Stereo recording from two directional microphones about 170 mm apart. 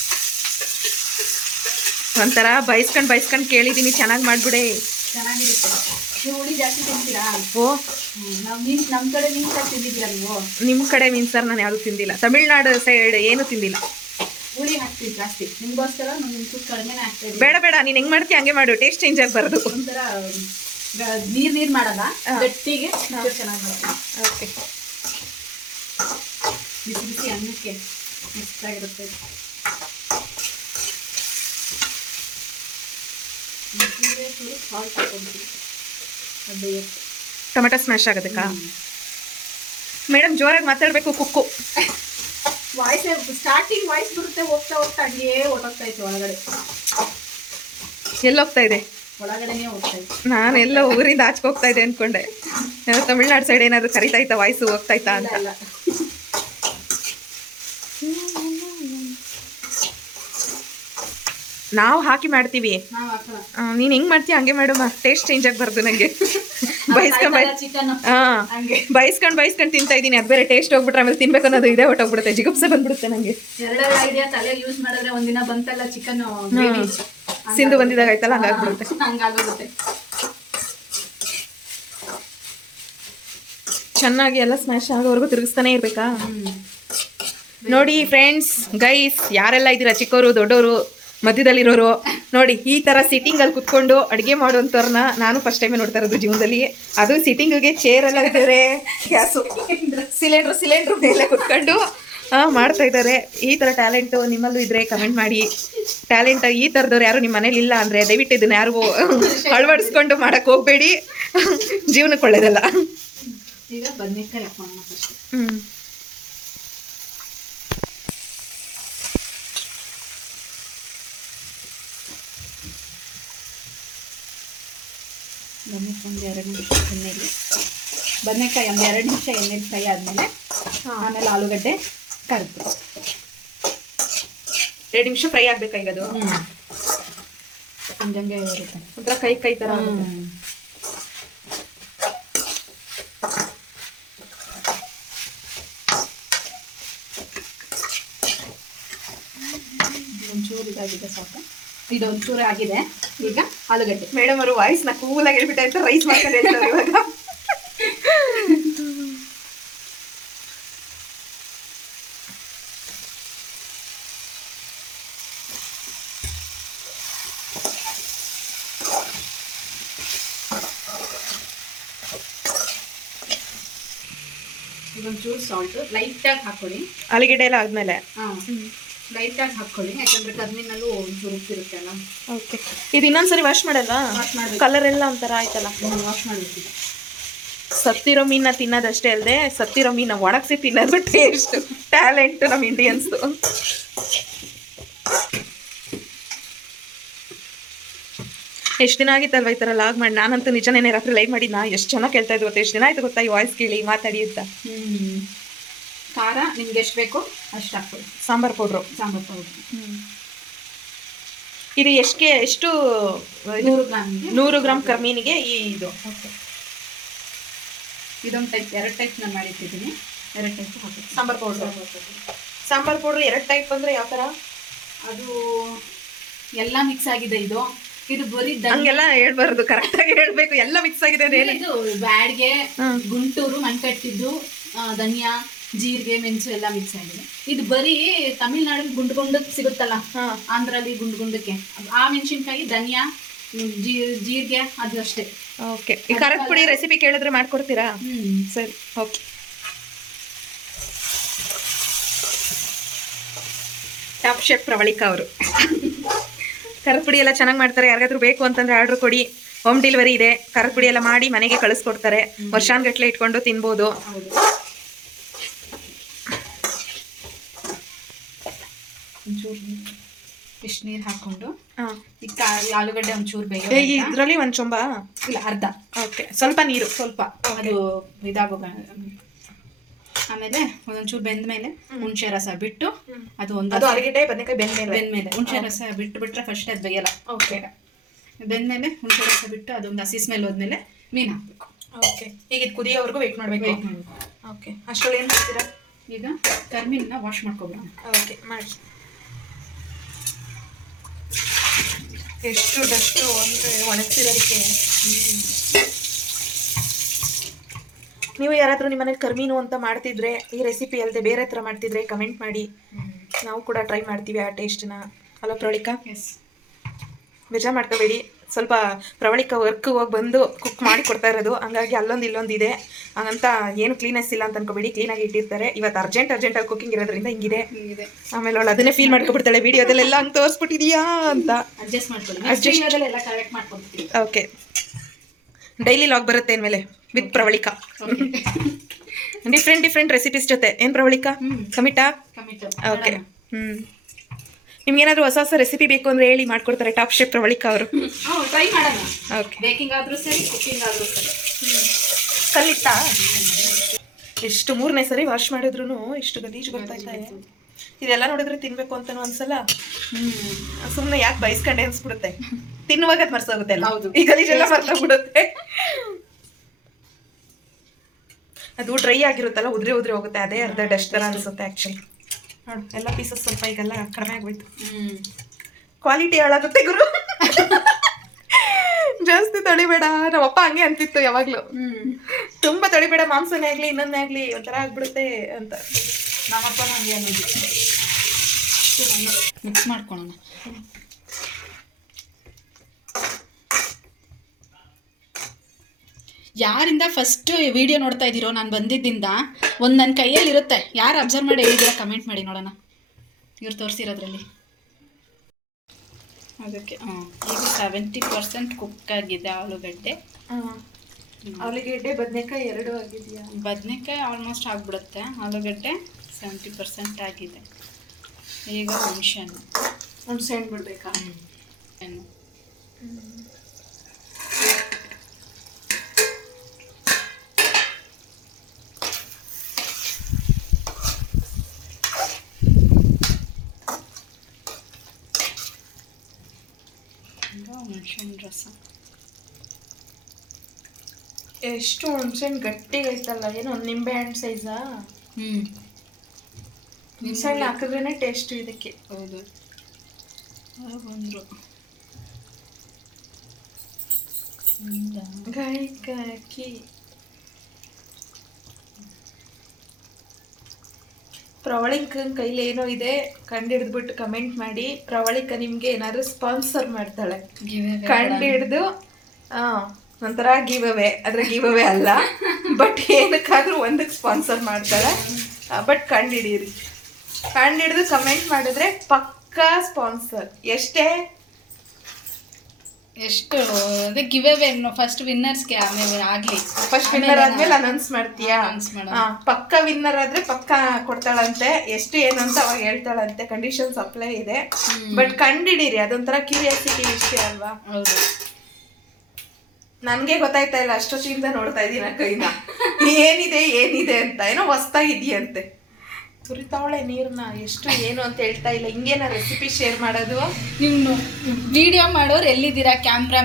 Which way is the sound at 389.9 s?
50° left (ahead or behind).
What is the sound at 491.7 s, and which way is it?
A woman's voice, centre (ahead or behind).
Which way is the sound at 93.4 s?
10° left (ahead or behind).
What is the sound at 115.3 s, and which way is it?
Speech, 10° left (ahead or behind).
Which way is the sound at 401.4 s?
30° left (ahead or behind).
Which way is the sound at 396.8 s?
50° left (ahead or behind).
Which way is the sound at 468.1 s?
5° right (ahead or behind).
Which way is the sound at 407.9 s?
50° left (ahead or behind).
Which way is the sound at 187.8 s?
20° left (ahead or behind).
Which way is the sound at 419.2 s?
50° left (ahead or behind).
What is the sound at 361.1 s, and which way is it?
Speech, 5° left (ahead or behind).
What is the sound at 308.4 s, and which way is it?
A woman's voice, 5° left (ahead or behind).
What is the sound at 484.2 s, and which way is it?
Speech, 60° left (ahead or behind).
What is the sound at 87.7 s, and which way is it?
Speech, 5° left (ahead or behind).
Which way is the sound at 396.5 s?
55° left (ahead or behind).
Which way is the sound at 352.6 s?
5° left (ahead or behind).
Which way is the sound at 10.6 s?
Centre (ahead or behind).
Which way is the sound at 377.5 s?
15° left (ahead or behind).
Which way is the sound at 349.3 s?
10° left (ahead or behind).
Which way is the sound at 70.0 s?
5° left (ahead or behind).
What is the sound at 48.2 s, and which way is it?
Speech, 20° left (ahead or behind).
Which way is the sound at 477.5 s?
Centre (ahead or behind).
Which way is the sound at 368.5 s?
10° left (ahead or behind).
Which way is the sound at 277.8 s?
35° right (ahead or behind).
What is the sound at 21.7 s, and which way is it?
Speech, 5° right (ahead or behind).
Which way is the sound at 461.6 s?
Centre (ahead or behind).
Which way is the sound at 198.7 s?
5° left (ahead or behind).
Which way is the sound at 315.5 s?
20° left (ahead or behind).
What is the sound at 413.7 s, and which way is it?
A woman's voice, 45° left (ahead or behind).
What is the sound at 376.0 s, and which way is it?
A woman's voice, 15° left (ahead or behind).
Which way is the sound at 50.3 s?
15° left (ahead or behind).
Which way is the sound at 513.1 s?
60° left (ahead or behind).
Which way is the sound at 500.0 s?
Centre (ahead or behind).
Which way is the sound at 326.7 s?
5° left (ahead or behind).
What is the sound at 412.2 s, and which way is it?
Speech, 5° right (ahead or behind).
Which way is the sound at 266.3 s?
Centre (ahead or behind).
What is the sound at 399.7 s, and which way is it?
A woman's voice, 25° left (ahead or behind).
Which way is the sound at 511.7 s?
50° left (ahead or behind).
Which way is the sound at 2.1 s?
5° left (ahead or behind).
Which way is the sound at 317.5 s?
10° left (ahead or behind).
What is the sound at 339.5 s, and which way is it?
Speech, 5° left (ahead or behind).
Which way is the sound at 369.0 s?
15° left (ahead or behind).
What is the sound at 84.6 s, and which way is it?
Speech, 25° left (ahead or behind).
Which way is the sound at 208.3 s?
10° left (ahead or behind).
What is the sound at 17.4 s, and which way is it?
Speech, 5° left (ahead or behind).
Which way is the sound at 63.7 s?
25° left (ahead or behind).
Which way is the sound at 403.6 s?
50° left (ahead or behind).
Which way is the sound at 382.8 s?
5° left (ahead or behind).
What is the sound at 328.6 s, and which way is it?
Speech, 25° left (ahead or behind).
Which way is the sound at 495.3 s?
Centre (ahead or behind).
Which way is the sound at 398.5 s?
40° left (ahead or behind).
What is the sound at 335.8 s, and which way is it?
Speech, 10° left (ahead or behind).